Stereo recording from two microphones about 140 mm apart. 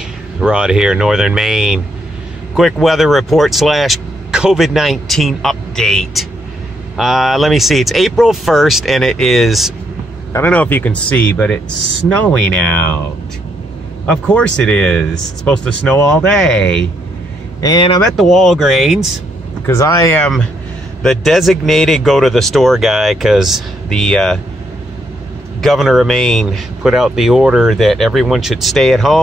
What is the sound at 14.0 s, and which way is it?
Speech, 5° left (ahead or behind).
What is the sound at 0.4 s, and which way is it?
Speech, 5° right (ahead or behind).